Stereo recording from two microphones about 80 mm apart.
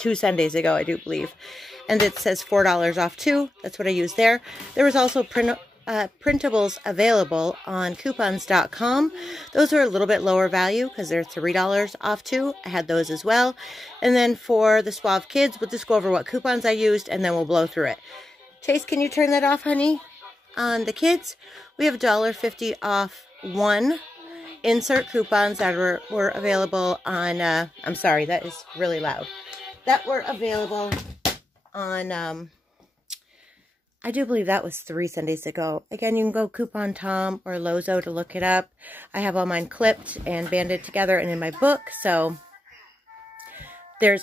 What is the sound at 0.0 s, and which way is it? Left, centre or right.
Speech, centre.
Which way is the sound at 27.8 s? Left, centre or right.
Centre.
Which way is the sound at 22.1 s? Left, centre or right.
Centre.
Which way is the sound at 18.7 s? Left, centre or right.
Left.